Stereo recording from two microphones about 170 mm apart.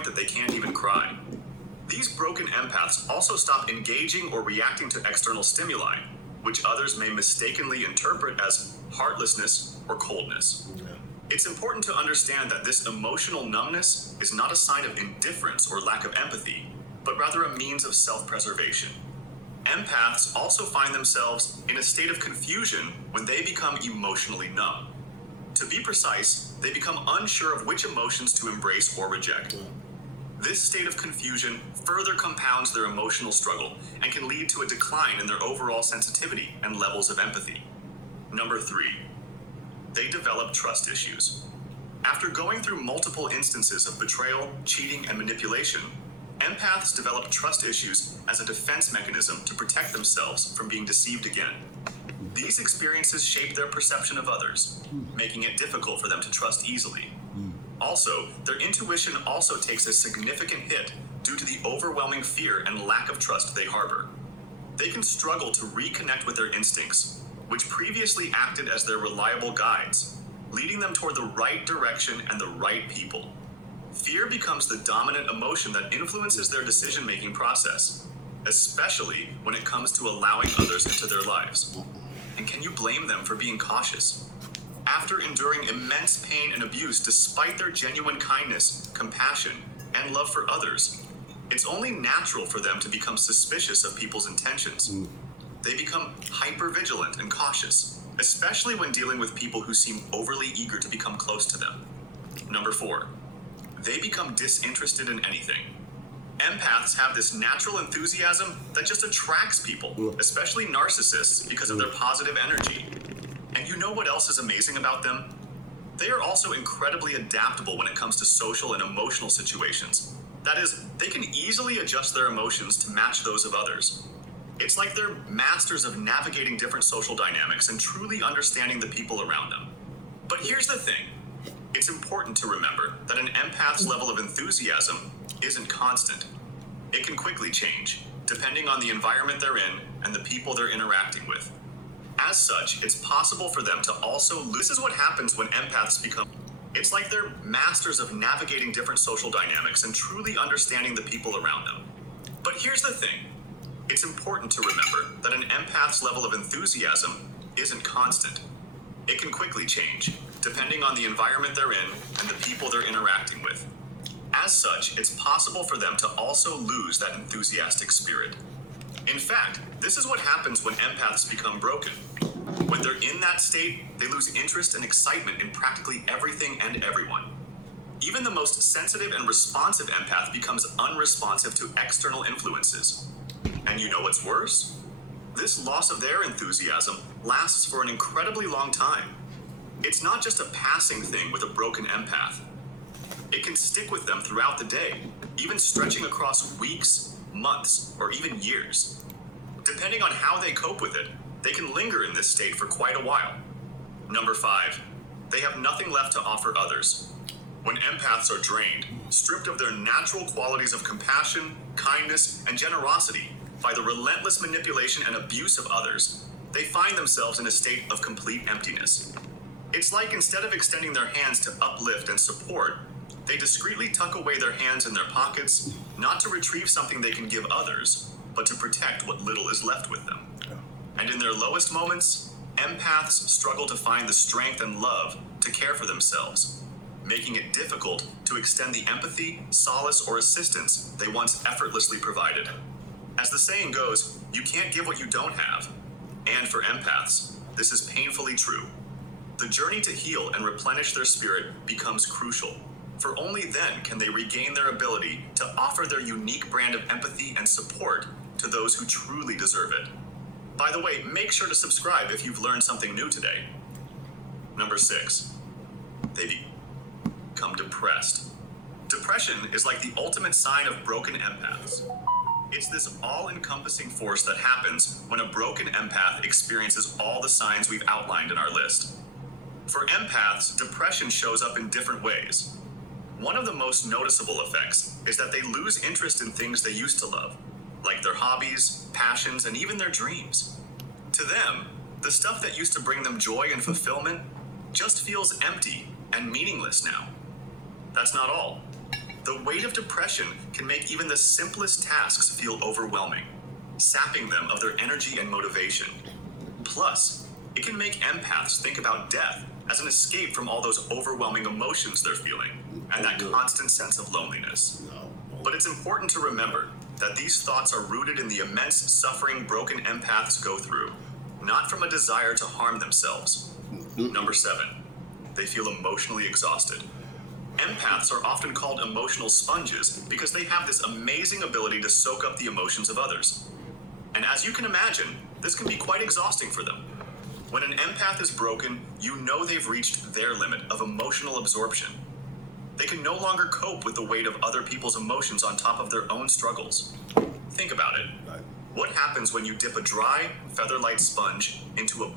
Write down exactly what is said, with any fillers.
that they can't even cry. These broken empaths also stop engaging or reacting to external stimuli, which others may mistakenly interpret as heartlessness or coldness. Yeah. It's important to understand that this emotional numbness is not a sign of indifference or lack of empathy, but rather a means of self-preservation. Empaths also find themselves in a state of confusion when they become emotionally numb. To be precise, they become unsure of which emotions to embrace or reject. This state of confusion further compounds their emotional struggle and can lead to a decline in their overall sensitivity and levels of empathy. Number three, they develop trust issues. After going through multiple instances of betrayal, cheating, and manipulation, empaths develop trust issues as a defense mechanism to protect themselves from being deceived again. These experiences shape their perception of others, making it difficult for them to trust easily. Also, their intuition also takes a significant hit due to the overwhelming fear and lack of trust they harbor. They can struggle to reconnect with their instincts, which previously acted as their reliable guides, leading them toward the right direction and the right people. Fear becomes the dominant emotion that influences their decision-making process, especially when it comes to allowing others into their lives. And can you blame them for being cautious? After enduring immense pain and abuse despite their genuine kindness, compassion, and love for others, it's only natural for them to become suspicious of people's intentions. Mm. They become hyper-vigilant and cautious, especially when dealing with people who seem overly eager to become close to them. Number four, they become disinterested in anything. Empaths have this natural enthusiasm that just attracts people, especially narcissists, because of their positive energy. And you know what else is amazing about them? They are also incredibly adaptable when it comes to social and emotional situations. That is, they can easily adjust their emotions to match those of others. It's like they're masters of navigating different social dynamics and truly understanding the people around them. But here's the thing. It's important to remember that an empath's level of enthusiasm isn't constant. It can quickly change, depending on the environment they're in and the people they're interacting with. As such, it's possible for them to also lose. This is what happens when empaths become... It's like they're masters of navigating different social dynamics and truly understanding the people around them. But here's the thing. It's important to remember that an empath's level of enthusiasm isn't constant. It can quickly change, depending on the environment they're in and the people they're interacting with. As such, it's possible for them to also lose that enthusiastic spirit. In fact, this is what happens when empaths become broken. When they're in that state, they lose interest and excitement in practically everything and everyone. Even the most sensitive and responsive empath becomes unresponsive to external influences. And you know what's worse? This loss of their enthusiasm lasts for an incredibly long time. It's not just a passing thing with a broken empath. It can stick with them throughout the day, even stretching across weeks, months, or even years. Depending on how they cope with it, they can linger in this state for quite a while. Number five, they have nothing left to offer others. When empaths are drained, stripped of their natural qualities of compassion, kindness, and generosity by the relentless manipulation and abuse of others, they find themselves in a state of complete emptiness. It's like instead of extending their hands to uplift and support, they discreetly tuck away their hands in their pockets, not to retrieve something they can give others, but to protect what little is left with them. And in their lowest moments, empaths struggle to find the strength and love to care for themselves, making it difficult to extend the empathy, solace, or assistance they once effortlessly provided. As the saying goes, you can't give what you don't have. And for empaths, this is painfully true. The journey to heal and replenish their spirit becomes crucial, for only then can they regain their ability to offer their unique brand of empathy and support to those who truly deserve it. By the way, make sure to subscribe if you've learned something new today. Number six, they become depressed. Depression is like the ultimate sign of broken empaths. It's this all-encompassing force that happens when a broken empath experiences all the signs we've outlined in our list. For empaths, depression shows up in different ways. One of the most noticeable effects is that they lose interest in things they used to love, like their hobbies, passions, and even their dreams. To them, the stuff that used to bring them joy and fulfillment just feels empty and meaningless now. That's not all. The weight of depression can make even the simplest tasks feel overwhelming, sapping them of their energy and motivation. Plus, it can make empaths think about death as an escape from all those overwhelming emotions they're feeling and that constant sense of loneliness. But it's important to remember that these thoughts are rooted in the immense suffering broken empaths go through, not from a desire to harm themselves. Number seven, they feel emotionally exhausted. Empaths are often called emotional sponges because they have this amazing ability to soak up the emotions of others. And as you can imagine, this can be quite exhausting for them. When an empath is broken, you know they've reached their limit of emotional absorption. They can no longer cope with the weight of other people's emotions on top of their own struggles. Think about it. What happens when you dip a dry, feather-light sponge into a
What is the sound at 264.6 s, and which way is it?
A man's voice, 30° right (ahead or behind).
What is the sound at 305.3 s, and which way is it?
Music, 30° right (ahead or behind).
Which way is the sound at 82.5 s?
35° right (ahead or behind).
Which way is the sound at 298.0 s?
30° right (ahead or behind).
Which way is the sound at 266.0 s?
30° right (ahead or behind).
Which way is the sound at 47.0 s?
30° right (ahead or behind).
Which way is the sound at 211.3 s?
30° right (ahead or behind).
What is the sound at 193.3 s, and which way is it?
Speech, 30° right (ahead or behind).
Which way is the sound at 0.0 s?
30° right (ahead or behind).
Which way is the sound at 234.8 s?
30° right (ahead or behind).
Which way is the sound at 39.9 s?
30° right (ahead or behind).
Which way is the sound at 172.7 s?
35° right (ahead or behind).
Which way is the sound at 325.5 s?
30° right (ahead or behind).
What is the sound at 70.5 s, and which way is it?
Speech, 35° right (ahead or behind).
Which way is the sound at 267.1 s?
30° right (ahead or behind).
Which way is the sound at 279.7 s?
30° right (ahead or behind).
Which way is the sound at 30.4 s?
35° right (ahead or behind).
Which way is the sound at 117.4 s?
30° right (ahead or behind).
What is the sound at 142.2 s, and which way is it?
A man's voice, 35° right (ahead or behind).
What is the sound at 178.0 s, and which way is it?
Speech, 30° right (ahead or behind).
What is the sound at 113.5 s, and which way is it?
A man's voice, 30° right (ahead or behind).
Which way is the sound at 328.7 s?
35° right (ahead or behind).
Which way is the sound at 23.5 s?
30° right (ahead or behind).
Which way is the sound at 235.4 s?
30° right (ahead or behind).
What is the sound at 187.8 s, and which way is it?
A man's voice, 30° right (ahead or behind).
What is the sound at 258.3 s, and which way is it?
A man's voice, 30° right (ahead or behind).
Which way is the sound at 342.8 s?
35° right (ahead or behind).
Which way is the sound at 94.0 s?
35° right (ahead or behind).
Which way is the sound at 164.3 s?
30° right (ahead or behind).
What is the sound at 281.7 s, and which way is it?
A man's voice, 30° right (ahead or behind).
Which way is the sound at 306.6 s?
35° right (ahead or behind).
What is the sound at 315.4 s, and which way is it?
Speech, 30° right (ahead or behind).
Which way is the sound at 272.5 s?
30° right (ahead or behind).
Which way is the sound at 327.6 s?
30° right (ahead or behind).